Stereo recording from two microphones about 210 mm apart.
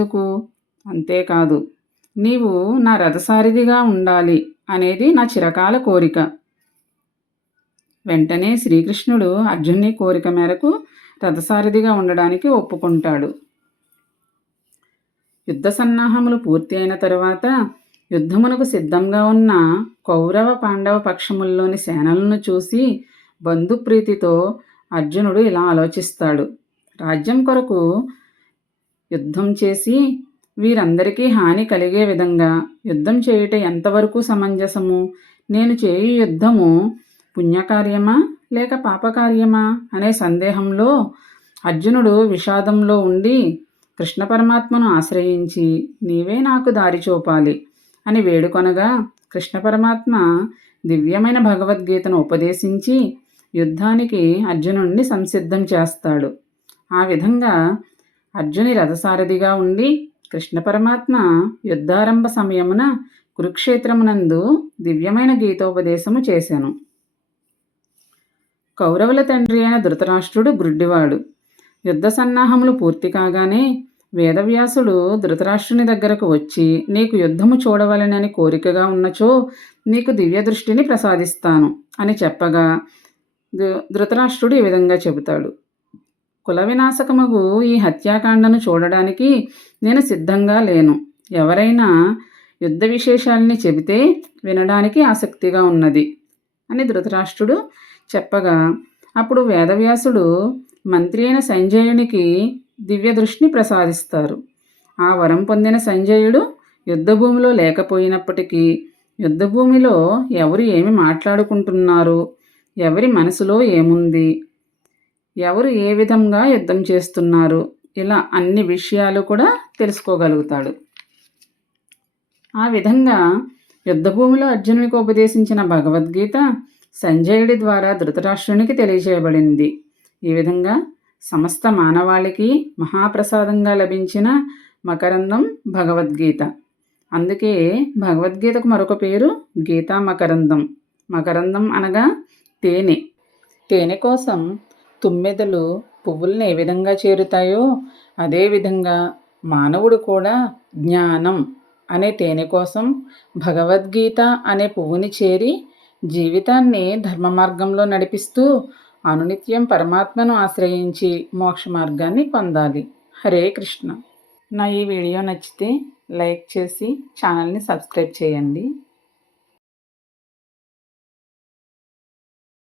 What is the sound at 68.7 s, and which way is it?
A woman's voice, 25° left (ahead or behind).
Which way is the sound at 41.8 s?
20° left (ahead or behind).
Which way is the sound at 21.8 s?
20° left (ahead or behind).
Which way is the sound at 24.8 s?
25° left (ahead or behind).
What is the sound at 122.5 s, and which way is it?
Speech, 25° left (ahead or behind).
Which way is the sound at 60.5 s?
15° left (ahead or behind).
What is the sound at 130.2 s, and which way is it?
Speech, 20° left (ahead or behind).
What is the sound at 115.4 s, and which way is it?
Speech, 25° left (ahead or behind).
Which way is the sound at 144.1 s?
55° left (ahead or behind).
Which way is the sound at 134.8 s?
20° left (ahead or behind).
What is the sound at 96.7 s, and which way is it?
Speech, 25° left (ahead or behind).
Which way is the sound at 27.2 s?
25° left (ahead or behind).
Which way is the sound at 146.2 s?
20° left (ahead or behind).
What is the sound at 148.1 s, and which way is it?
Speech, 20° left (ahead or behind).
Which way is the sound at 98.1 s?
20° left (ahead or behind).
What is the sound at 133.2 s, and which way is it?
Speech, 10° left (ahead or behind).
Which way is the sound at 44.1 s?
25° left (ahead or behind).